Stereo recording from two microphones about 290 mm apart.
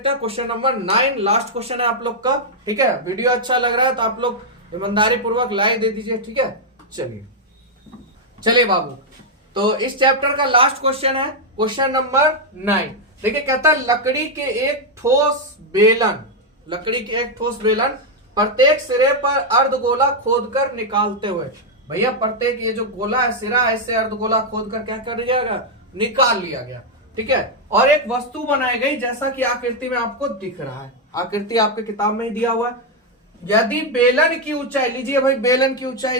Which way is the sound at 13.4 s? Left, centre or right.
Centre.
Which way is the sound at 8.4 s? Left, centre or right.
Centre.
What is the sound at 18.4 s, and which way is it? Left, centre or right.
A man's voice, centre.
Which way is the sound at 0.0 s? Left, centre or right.
Centre.